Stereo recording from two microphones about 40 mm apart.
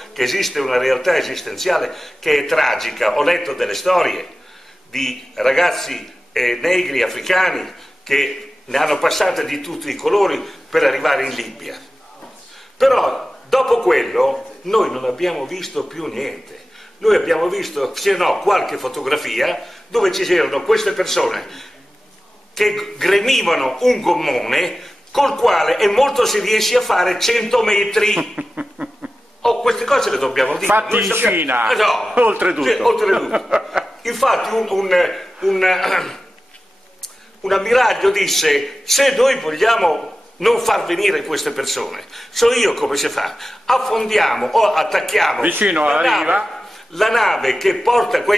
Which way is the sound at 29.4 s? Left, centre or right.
Centre.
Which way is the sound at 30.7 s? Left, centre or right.
Right.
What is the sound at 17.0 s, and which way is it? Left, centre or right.
A man's voice, centre.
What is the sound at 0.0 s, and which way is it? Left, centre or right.
A man's voice, centre.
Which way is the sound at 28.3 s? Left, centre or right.
Right.